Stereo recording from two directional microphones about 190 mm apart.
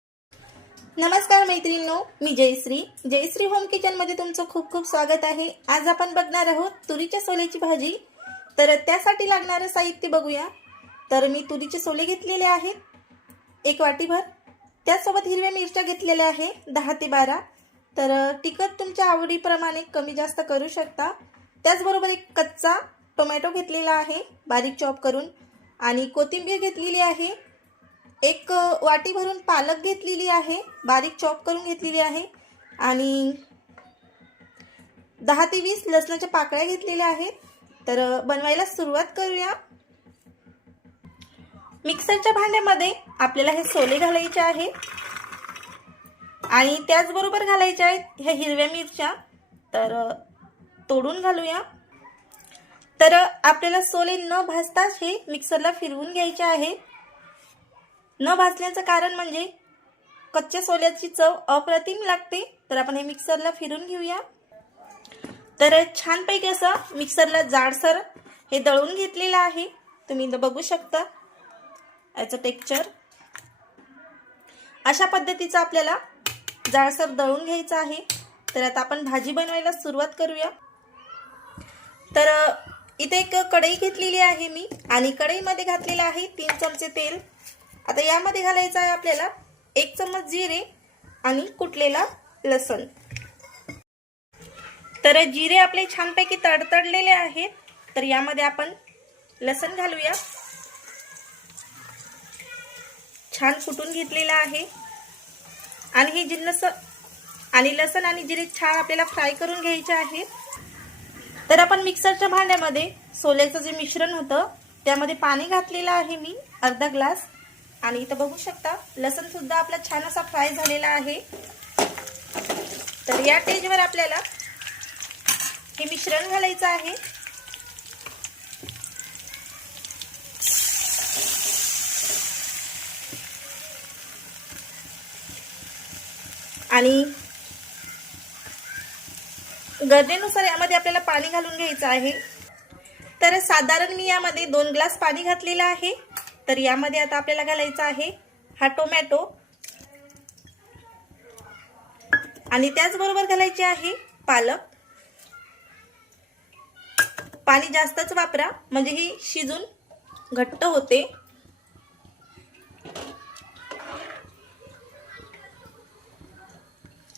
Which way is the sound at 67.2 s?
5° right (ahead or behind).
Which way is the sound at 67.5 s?
10° left (ahead or behind).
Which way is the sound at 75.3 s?
Centre (ahead or behind).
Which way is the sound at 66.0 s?
10° left (ahead or behind).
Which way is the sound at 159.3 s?
10° left (ahead or behind).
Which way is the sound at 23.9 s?
20° left (ahead or behind).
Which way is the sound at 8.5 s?
25° left (ahead or behind).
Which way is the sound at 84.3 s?
10° left (ahead or behind).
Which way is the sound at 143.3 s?
Centre (ahead or behind).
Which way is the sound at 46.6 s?
5° right (ahead or behind).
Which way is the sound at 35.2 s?
20° left (ahead or behind).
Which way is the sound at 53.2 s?
5° right (ahead or behind).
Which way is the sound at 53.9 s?
10° left (ahead or behind).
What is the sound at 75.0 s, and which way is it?
A woman's voice, 15° left (ahead or behind).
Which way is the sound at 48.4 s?
10° right (ahead or behind).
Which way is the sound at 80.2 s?
10° left (ahead or behind).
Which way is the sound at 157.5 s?
10° right (ahead or behind).